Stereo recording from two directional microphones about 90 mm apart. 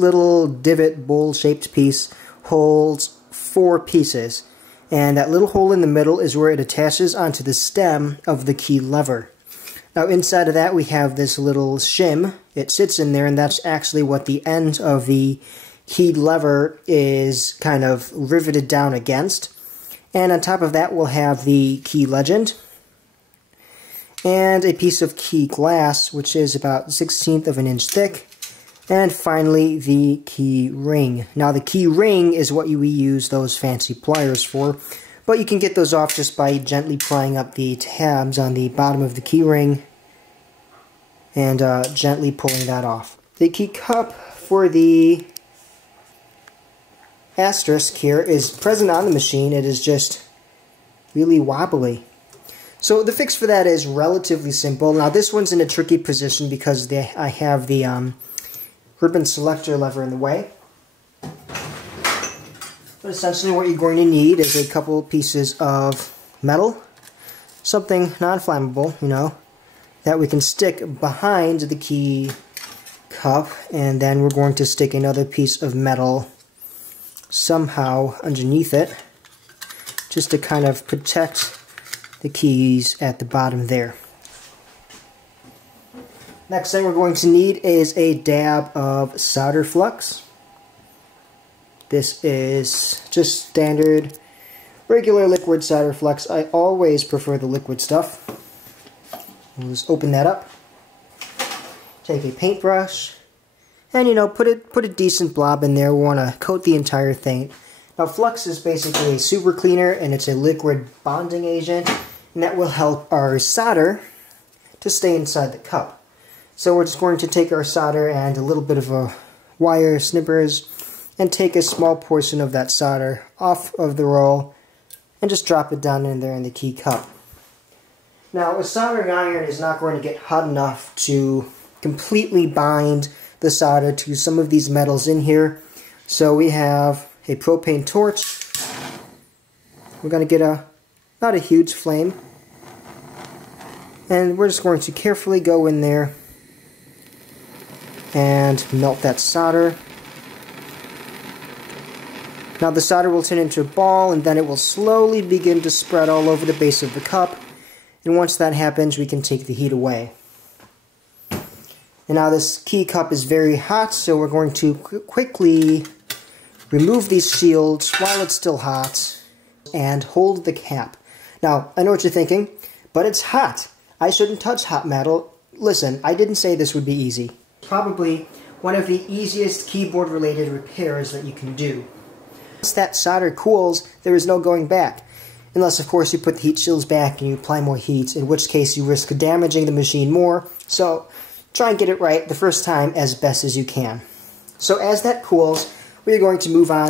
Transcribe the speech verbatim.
little divot bowl-shaped piece holds four pieces, and that little hole in the middle is where it attaches onto the stem of the key lever. Now inside of that we have this little shim. It sits in there, and that's actually what the end of the key lever is kind of riveted down against. And on top of that we'll have the key legend and a piece of key glass, which is about a sixteenth of an inch thick. And finally, the key ring. Now, the key ring is what we use those fancy pliers for, but you can get those off just by gently prying up the tabs on the bottom of the key ring and uh, gently pulling that off. The key cup for the asterisk here is present on the machine. It is just really wobbly. So the fix for that is relatively simple. Now, this one's in a tricky position because they, I have the um, ribbon selector lever in the way. But essentially what you're going to need is a couple pieces of metal, something non-flammable, you know, that we can stick behind the key cup, and then we're going to stick another piece of metal somehow underneath it, just to kind of protect the keys at the bottom there. Next thing we're going to need is a dab of solder flux. This is just standard, regular liquid solder flux. I always prefer the liquid stuff. We'll just open that up. Take a paintbrush, and you know, put it put a decent blob in there. We want to coat the entire thing. Now, flux is basically a super cleaner, and it's a liquid bonding agent, and that will help our solder to stay inside the cup. So we're just going to take our solder and a little bit of a wire snippers and take a small portion of that solder off of the roll and just drop it down in there in the key cup. Now, a soldering iron is not going to get hot enough to completely bind the solder to some of these metals in here. So we have a propane torch. We're going to get a not a huge flame, and we're just going to carefully go in there and melt that solder. Now the solder will turn into a ball, and then it will slowly begin to spread all over the base of the cup, and once that happens we can take the heat away. And now this key cup is very hot, so we're going to qu quickly remove these shields while it's still hot and hold the cap. Now, I know what you're thinking, but it's hot. I shouldn't touch hot metal. Listen, I didn't say this would be easy. Probably one of the easiest keyboard-related repairs that you can do. Once that solder cools, there is no going back. Unless, of course, you put the heat shields back and you apply more heat, in which case you risk damaging the machine more. So, try and get it right the first time as best as you can. So as that cools, we're going to move on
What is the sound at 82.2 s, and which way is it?
Speech, 30° left (ahead or behind).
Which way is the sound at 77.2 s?
30° left (ahead or behind).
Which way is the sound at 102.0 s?
40° left (ahead or behind).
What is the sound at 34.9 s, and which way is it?
A woman's voice, 30° left (ahead or behind).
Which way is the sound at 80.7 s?
30° left (ahead or behind).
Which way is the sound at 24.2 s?
30° left (ahead or behind).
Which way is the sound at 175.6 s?
35° left (ahead or behind).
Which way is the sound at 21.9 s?
30° left (ahead or behind).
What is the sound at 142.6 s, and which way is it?
Vehicle, 10° left (ahead or behind).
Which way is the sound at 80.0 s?
30° left (ahead or behind).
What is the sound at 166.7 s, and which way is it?
Speech, 30° left (ahead or behind).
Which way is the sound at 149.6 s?
5° left (ahead or behind).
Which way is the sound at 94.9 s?
5° left (ahead or behind).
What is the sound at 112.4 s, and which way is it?
Speech, 40° left (ahead or behind).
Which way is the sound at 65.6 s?
35° left (ahead or behind).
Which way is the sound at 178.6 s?
20° left (ahead or behind).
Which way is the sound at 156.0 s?
Centre (ahead or behind).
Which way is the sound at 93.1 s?
10° left (ahead or behind).